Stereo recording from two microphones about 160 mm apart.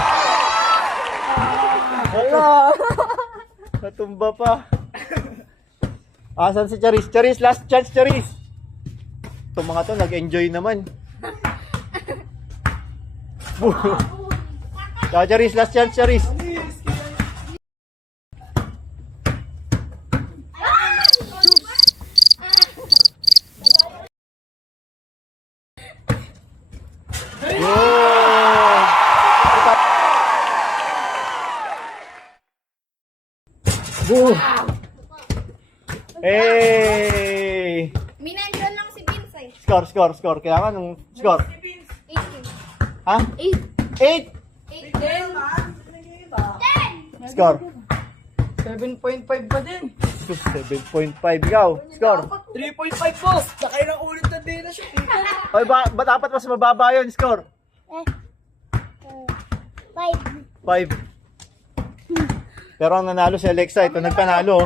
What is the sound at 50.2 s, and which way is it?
Speech, 15° right (ahead or behind).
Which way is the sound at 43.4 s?
Centre (ahead or behind).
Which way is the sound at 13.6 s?
5° right (ahead or behind).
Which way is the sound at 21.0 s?
Centre (ahead or behind).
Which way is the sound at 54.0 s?
90° right.